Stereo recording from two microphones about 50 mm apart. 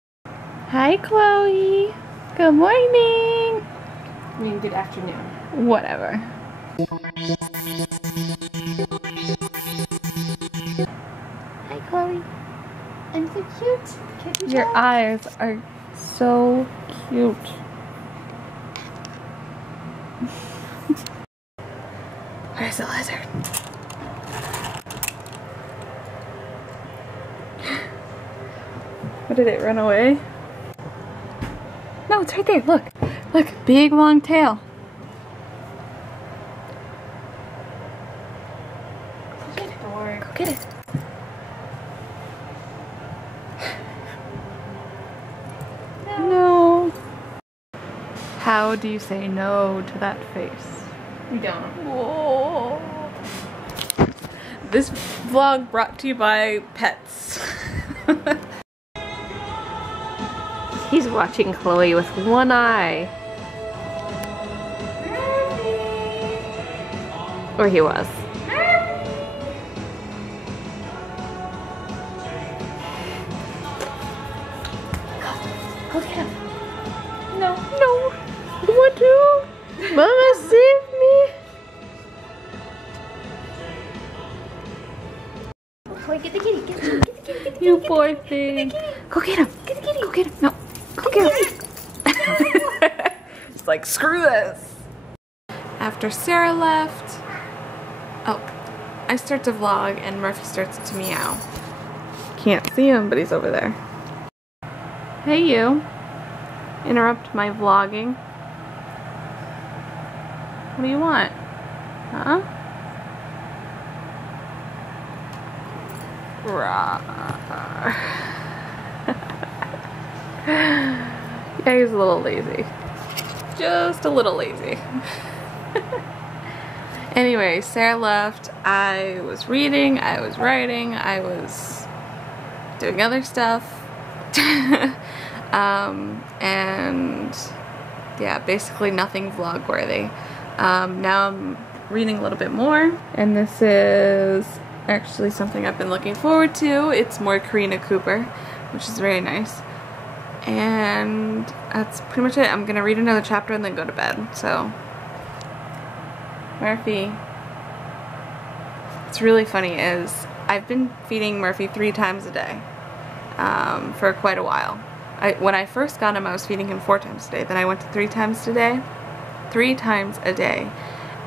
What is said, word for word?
Hi, Chloe. Good morning. I mean, good afternoon. Whatever. Hi, Chloe. I'm so cute. Kitty Your dog. eyes are so cute. Where's the lizard? What, did it run away? No, it's right there. Look. Look. Big long tail. Go get it. Go get it. No. No. How do you say no to that face? We don't. Whoa. This vlog brought to you by pets. He's watching Chloe with one eye. Murphy. Or he was. Go, go get him. No. No. I want to. Mama, save me. Chloe, get the kitty. Get the kitty. Get the kitty. Get the you kitty. Poor thing. Get the kitty. Go get him. Get the kitty. Go get him. No. Go get him. It's like, screw this. After Sarah left, oh, I start to vlog and Murphy starts to meow. Can't see him, but he's over there. Hey, you. Interrupt my vlogging. What do you want? Huh? Yeah, he's a little lazy. Just a little lazy. Anyway, Sarah left. I was reading, I was writing, I was doing other stuff. um, and yeah, basically nothing vlog worthy. Um, now I'm reading a little bit more, and this is actually something I've been looking forward to. It's more Karina Cooper, which is very nice. And that's pretty much it. I'm gonna read another chapter and then go to bed. So, Murphy. What's really funny is I've been feeding Murphy three times a day um, for quite a while. I, when I first got him, I was feeding him four times a day. Then I went to three times a day. Three times a day.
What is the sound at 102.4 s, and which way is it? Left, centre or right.
Speech, centre.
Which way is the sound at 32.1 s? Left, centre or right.
Left.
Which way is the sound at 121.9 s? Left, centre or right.
Centre.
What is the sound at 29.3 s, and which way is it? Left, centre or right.
A woman's voice, left.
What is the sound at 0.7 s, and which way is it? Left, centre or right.
A child's voice, centre.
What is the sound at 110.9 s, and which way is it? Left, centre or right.
Speech, left.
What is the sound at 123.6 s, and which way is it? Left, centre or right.
Speech, centre.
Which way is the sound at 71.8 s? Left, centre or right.
Centre.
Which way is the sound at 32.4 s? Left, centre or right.
Left.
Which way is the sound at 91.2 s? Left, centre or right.
Centre.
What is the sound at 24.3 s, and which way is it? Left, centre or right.
Sewing machine, right.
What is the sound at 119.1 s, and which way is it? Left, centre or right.
Speech, left.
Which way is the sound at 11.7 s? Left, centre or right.
Centre.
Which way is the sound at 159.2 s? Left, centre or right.
Centre.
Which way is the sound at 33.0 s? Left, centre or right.
Centre.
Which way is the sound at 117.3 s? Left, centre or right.
Centre.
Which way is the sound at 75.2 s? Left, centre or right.
Centre.